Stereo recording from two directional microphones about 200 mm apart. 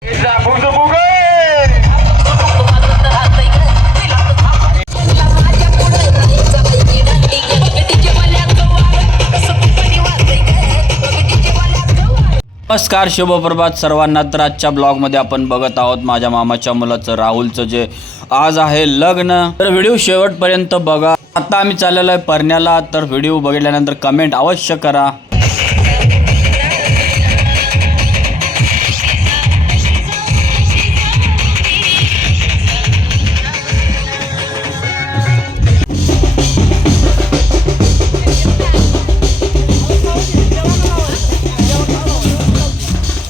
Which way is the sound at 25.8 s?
45° right (ahead or behind).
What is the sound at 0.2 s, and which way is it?
Vehicle, 55° right (ahead or behind).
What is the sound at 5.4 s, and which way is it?
Music, 40° right (ahead or behind).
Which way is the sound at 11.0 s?
40° right (ahead or behind).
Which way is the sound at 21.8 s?
10° left (ahead or behind).